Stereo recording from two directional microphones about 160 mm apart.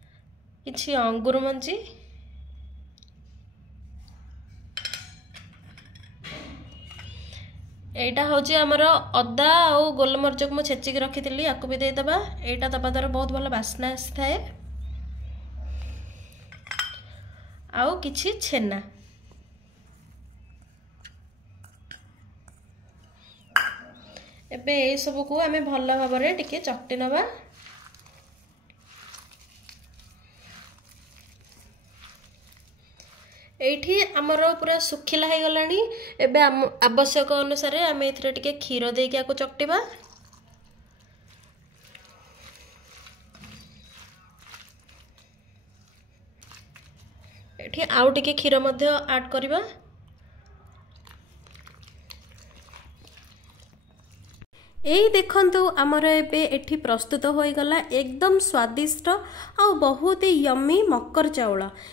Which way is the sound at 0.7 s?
40° right (ahead or behind).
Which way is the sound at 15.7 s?
50° right (ahead or behind).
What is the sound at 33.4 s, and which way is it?
A woman's voice, 65° right (ahead or behind).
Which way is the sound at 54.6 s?
25° left (ahead or behind).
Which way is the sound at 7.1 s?
45° right (ahead or behind).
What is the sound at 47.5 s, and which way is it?
A woman's voice, 50° right (ahead or behind).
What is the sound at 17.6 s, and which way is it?
A woman's voice, 40° right (ahead or behind).